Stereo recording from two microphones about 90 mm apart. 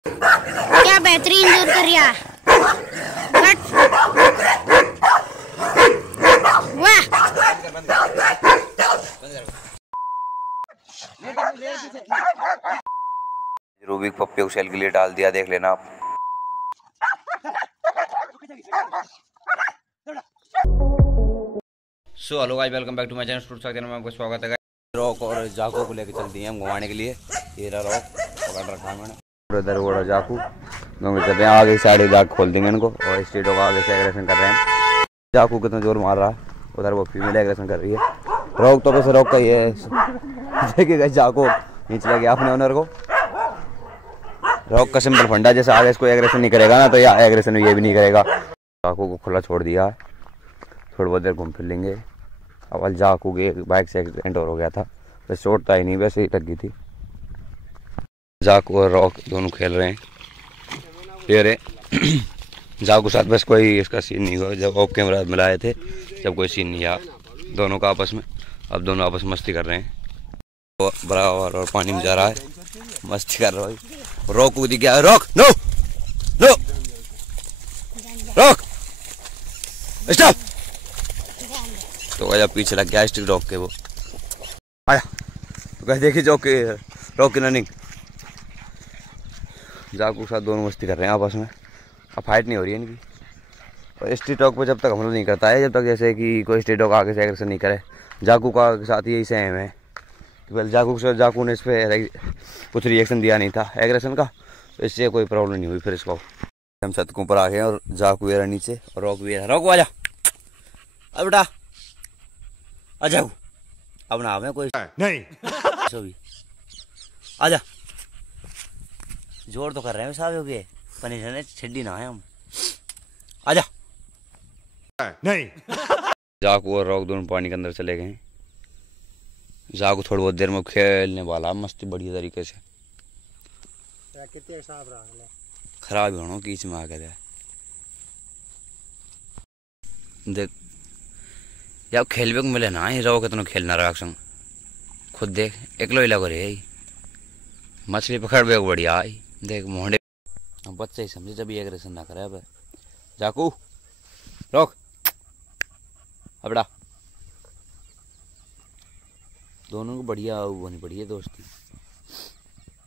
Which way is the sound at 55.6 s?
90° left.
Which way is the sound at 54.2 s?
75° left (ahead or behind).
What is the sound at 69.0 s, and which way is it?
Speech, 35° right (ahead or behind).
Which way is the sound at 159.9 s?
25° right (ahead or behind).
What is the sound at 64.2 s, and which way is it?
Speech, 10° left (ahead or behind).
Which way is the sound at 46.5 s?
45° left (ahead or behind).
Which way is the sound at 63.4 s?
20° left (ahead or behind).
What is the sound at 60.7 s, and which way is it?
Rowboat, 10° left (ahead or behind).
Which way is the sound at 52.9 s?
45° left (ahead or behind).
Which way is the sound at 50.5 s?
10° left (ahead or behind).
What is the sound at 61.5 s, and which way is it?
Speech, 5° left (ahead or behind).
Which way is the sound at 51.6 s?
30° left (ahead or behind).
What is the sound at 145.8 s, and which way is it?
Speech, 10° right (ahead or behind).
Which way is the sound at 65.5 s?
40° left (ahead or behind).